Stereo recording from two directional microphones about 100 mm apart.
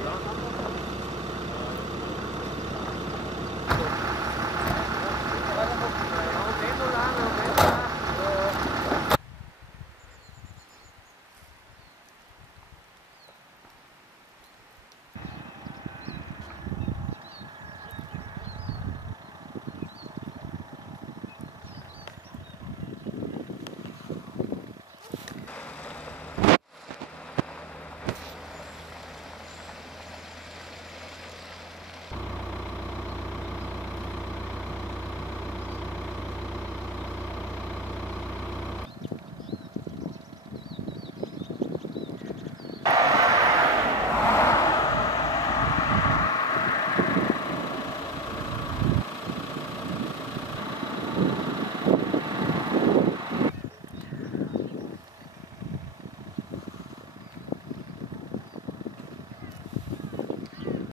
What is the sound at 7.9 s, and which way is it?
Vehicle, 35° right (ahead or behind).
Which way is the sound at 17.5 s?
50° right (ahead or behind).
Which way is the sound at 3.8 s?
35° right (ahead or behind).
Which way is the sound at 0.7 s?
90° right.